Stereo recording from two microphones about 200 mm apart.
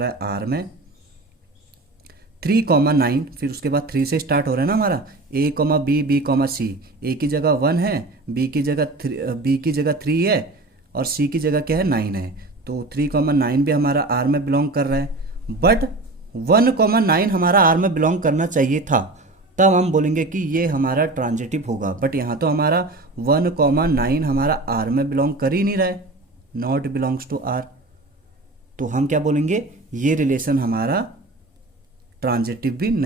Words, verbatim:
Are में three comma nine, फिर उसके बाद थ्री से स्टार्ट हो रहा है ना हमारा, ए कॉमा बी बी कॉमा सी, ए की जगह वन है, बी की जगह थ्री, बी की जगह थ्री है और सी की जगह क्या है नाइन है, तो थ्री कॉमा नाइन भी हमारा आर में बिलोंग कर रहा है। बट वन कॉमा नाइन हमारा आर में बिलोंग करना चाहिए था, तब हम बोलेंगे कि ये हमारा ट्रांजिटिव होगा। बट यहाँ तो हमारा वन कॉमा नाइन हमारा आर में बिलोंग कर ही नहीं रहा है, नॉट बिलोंग्स टू आर, तो हम क्या बोलेंगे, ये रिलेशन हमारा ट्रांजिटिव भी नहीं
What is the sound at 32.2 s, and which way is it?
Speech, 50° right (ahead or behind).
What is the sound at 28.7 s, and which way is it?
Speech, 40° right (ahead or behind).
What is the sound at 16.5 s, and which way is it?
Speech, 50° right (ahead or behind).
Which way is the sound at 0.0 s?
50° right (ahead or behind).